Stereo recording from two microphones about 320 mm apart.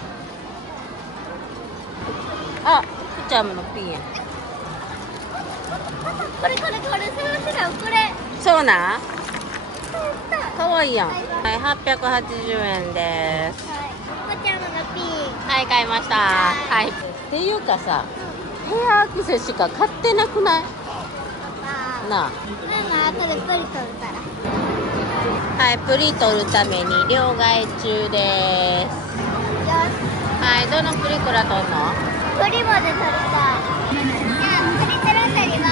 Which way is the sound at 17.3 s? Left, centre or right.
Centre.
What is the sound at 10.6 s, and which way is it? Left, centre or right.
Speech, centre.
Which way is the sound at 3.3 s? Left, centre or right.
Centre.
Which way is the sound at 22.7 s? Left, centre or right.
Centre.